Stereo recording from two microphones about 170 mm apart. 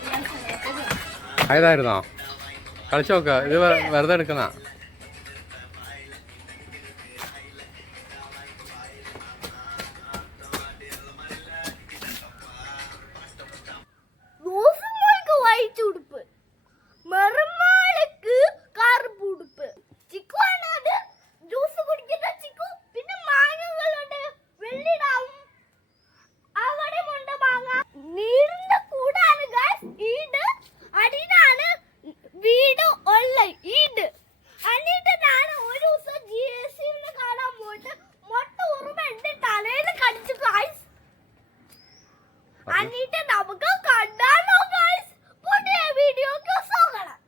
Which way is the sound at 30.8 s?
50° left (ahead or behind).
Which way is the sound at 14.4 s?
10° right (ahead or behind).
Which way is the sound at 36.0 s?
40° left (ahead or behind).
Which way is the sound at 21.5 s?
10° left (ahead or behind).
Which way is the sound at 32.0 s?
45° left (ahead or behind).